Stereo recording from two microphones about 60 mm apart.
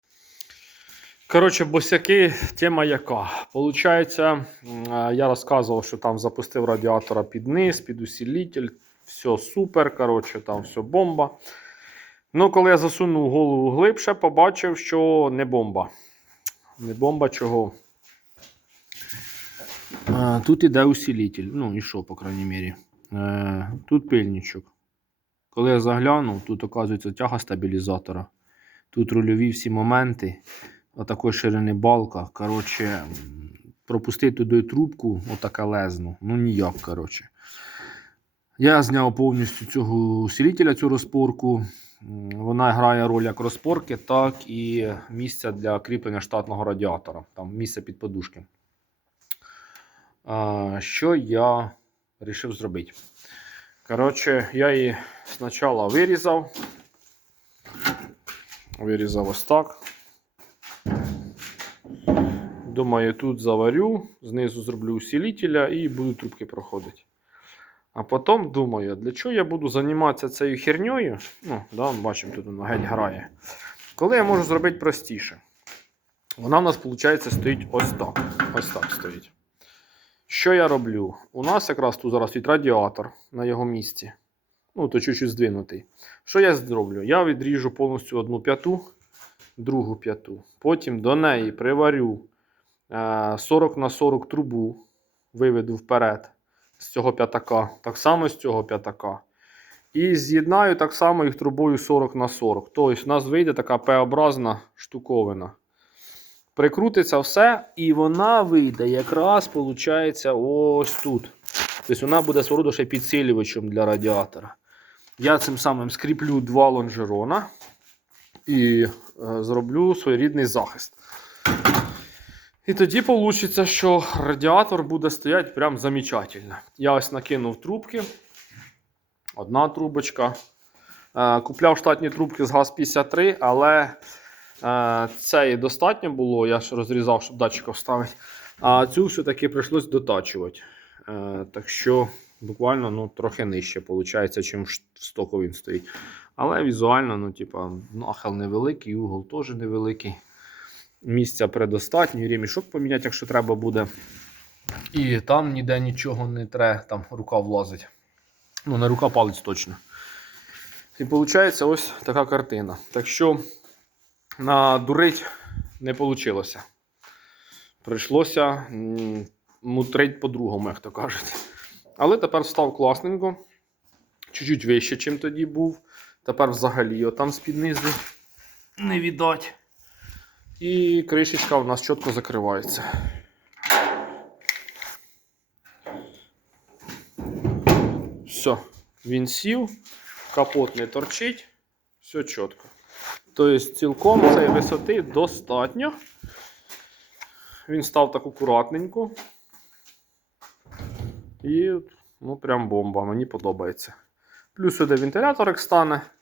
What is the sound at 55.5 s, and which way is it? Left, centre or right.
Speech, right.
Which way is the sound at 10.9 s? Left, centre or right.
Centre.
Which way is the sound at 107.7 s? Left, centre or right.
Right.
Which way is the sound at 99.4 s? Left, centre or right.
Right.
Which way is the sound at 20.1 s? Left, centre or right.
Right.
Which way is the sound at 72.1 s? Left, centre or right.
Right.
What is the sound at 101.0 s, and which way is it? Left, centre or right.
Speech, right.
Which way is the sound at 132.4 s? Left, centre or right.
Right.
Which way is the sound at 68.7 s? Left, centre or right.
Right.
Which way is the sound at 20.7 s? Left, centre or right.
Right.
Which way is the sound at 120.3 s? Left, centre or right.
Right.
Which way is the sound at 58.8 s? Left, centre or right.
Right.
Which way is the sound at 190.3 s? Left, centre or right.
Left.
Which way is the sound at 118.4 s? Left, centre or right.
Right.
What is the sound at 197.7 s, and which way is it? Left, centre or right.
Speech, right.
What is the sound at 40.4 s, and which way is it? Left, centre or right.
Speech, right.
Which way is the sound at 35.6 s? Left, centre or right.
Right.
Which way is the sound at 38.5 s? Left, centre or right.
Right.